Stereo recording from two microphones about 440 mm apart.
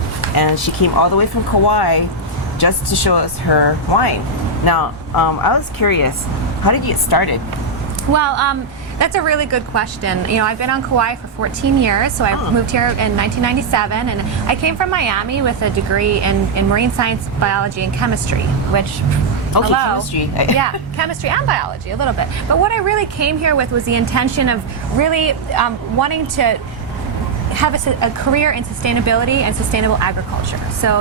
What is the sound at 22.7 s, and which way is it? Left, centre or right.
A woman's voice, right.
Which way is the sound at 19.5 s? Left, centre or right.
Left.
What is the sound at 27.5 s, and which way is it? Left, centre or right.
A woman's voice, right.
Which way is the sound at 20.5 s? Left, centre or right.
Right.